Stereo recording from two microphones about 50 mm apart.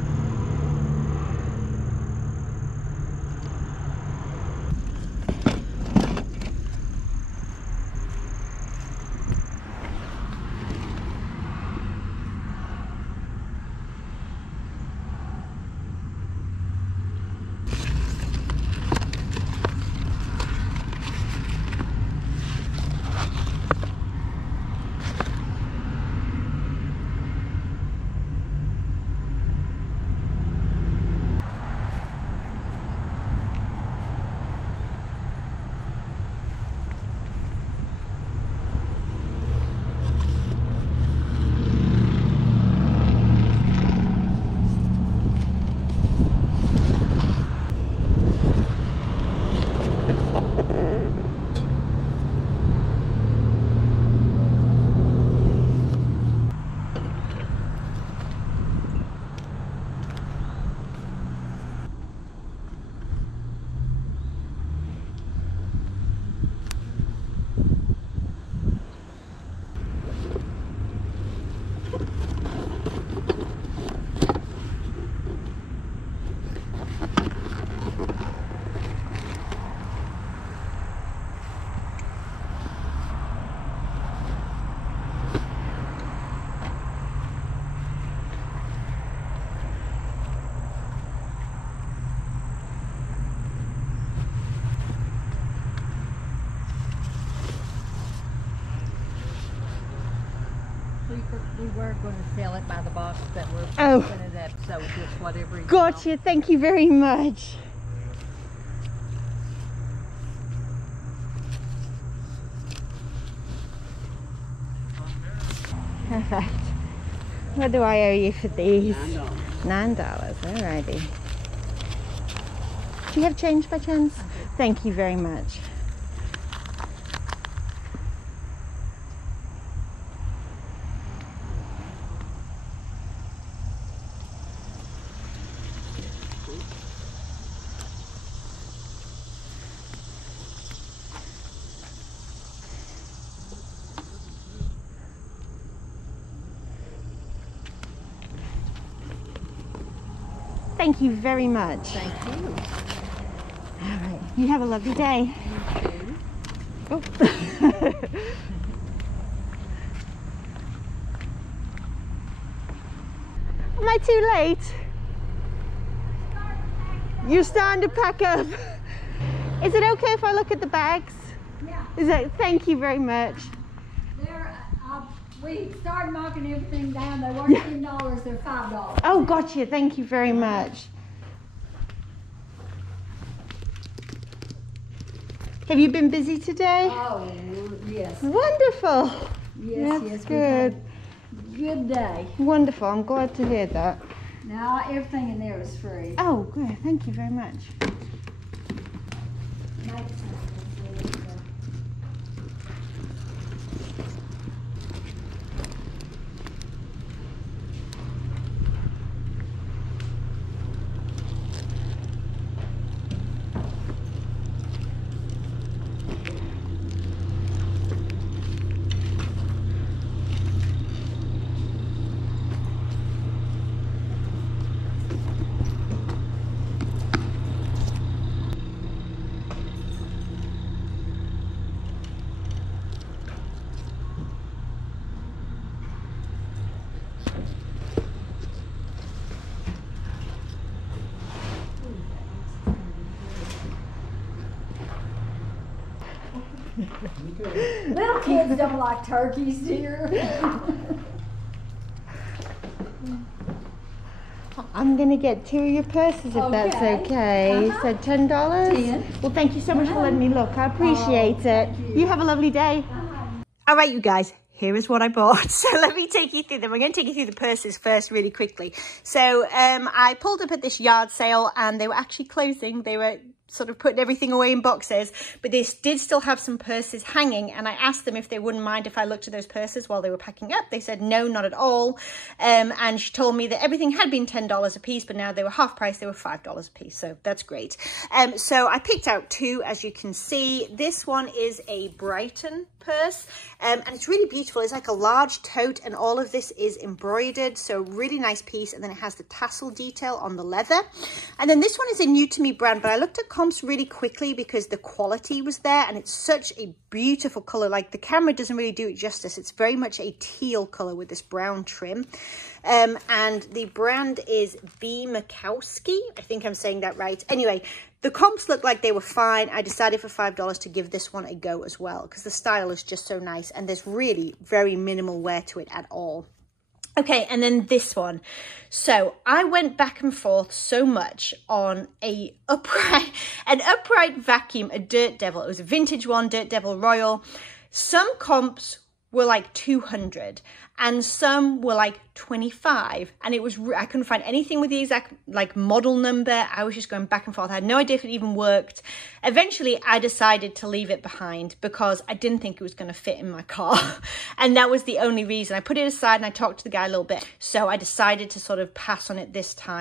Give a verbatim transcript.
We were going to sell it by the box, but we're oh. putting it up, so just whatever you Gotcha, want. Thank you very much. Perfect. What do I owe you for these? Nine dollars. Nine dollars, alrighty. Do you have change by chance? Thank you very much. Thank you very much. Thank you. All right. You have a lovely day. You too. Oh. Am I too late? You're starting to pack up. Is it okay if I look at the bags? Yeah. Is that? Thank you very much. They're, uh, we started knocking everything down. They weren't ten dollars. They're five dollars. Oh, gotcha. Thank you very much. Have you been busy today? Oh, yes. Wonderful. Yes, That's yes. good. Good day. Wonderful. I'm glad to hear that. No, everything in there is free. Oh, good. Thank you very much. Little kids don't like turkeys, dear. I'm going to get two of your purses if okay. that's okay. Uh-huh. So ten dollars? ten. Well, thank you so much uh-huh. for letting me look. I appreciate oh, it. You. you have a lovely day. Uh-huh. All right, you guys. Here is what I bought. So let me take you through them. We're going to take you through the purses first really quickly. So um, I pulled up at this yard sale and they were actually closing. They were sort of putting everything away in boxes, but they did still have some purses hanging, and I asked them if they wouldn't mind if I looked at those purses while they were packing up. They said no, not at all. Um, and she told me that everything had been ten dollars a piece, but now they were half price. They were five dollars a piece, so that's great. Um, so I picked out two, as you can see. This one is a Brighton purse, um, and it's really beautiful. It's like a large tote, and all of this is embroidered, so really nice piece, and then it has the tassel detail on the leather. And then this one is a new to me brand, but I looked at comps really quickly because the quality was there, and it's such a beautiful color. Like, the camera doesn't really do it justice. It's very much a teal color with this brown trim. Um, and the brand is B. Makowski. I think I'm saying that right. Anyway, the comps looked like they were fine. I decided for five dollars to give this one a go as well because the style is just so nice, and there's really very minimal wear to it at all. Okay, and then this one. So I went back and forth so much on a upright, an upright vacuum, a Dirt Devil. It was a vintage one, Dirt Devil Royal. Some comps were like two hundred and some were like twenty-five, and it was, I couldn't find anything with the exact like model number. I was just going back and forth. I had no idea if it even worked. Eventually I decided to leave it behind because I didn't think it was going to fit in my car. And that was the only reason. I put it aside and I talked to the guy a little bit. So I decided to sort of pass on it this time.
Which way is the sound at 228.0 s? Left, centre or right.
Centre.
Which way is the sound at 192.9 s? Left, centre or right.
Centre.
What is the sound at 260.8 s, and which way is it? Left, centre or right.
Speech, centre.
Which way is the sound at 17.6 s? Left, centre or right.
Centre.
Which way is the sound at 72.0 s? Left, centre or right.
Centre.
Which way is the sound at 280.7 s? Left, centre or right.
Left.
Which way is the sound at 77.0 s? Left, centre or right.
Centre.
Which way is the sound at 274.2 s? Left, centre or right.
Left.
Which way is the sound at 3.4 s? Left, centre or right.
Centre.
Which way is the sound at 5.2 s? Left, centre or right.
Centre.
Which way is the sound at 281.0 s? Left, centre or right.
Left.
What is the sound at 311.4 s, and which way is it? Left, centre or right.
A woman's voice, left.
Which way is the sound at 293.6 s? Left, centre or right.
Left.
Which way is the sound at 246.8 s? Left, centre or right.
Right.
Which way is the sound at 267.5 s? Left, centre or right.
Left.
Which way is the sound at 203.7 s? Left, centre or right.
Centre.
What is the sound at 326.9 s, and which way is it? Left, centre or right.
A woman's voice, left.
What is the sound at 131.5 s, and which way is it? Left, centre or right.
Vehicle, right.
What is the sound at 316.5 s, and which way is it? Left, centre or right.
Speech, left.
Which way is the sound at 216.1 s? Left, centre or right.
Centre.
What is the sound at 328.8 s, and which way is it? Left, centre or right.
A woman's voice, left.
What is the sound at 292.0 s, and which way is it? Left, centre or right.
A woman's voice, left.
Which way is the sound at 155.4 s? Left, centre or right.
Right.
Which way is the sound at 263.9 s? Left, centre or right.
Left.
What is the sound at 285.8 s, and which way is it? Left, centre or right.
Speech, left.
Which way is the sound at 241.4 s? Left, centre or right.
Centre.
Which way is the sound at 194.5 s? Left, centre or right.
Centre.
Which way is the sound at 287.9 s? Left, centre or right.
Left.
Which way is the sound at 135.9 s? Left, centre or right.
Right.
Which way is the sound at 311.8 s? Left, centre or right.
Left.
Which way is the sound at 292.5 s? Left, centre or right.
Left.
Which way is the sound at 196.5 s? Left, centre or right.
Centre.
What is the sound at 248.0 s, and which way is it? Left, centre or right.
A woman's voice, centre.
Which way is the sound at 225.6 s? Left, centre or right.
Right.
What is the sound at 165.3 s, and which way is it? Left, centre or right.
Vehicle, right.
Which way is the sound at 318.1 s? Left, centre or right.
Left.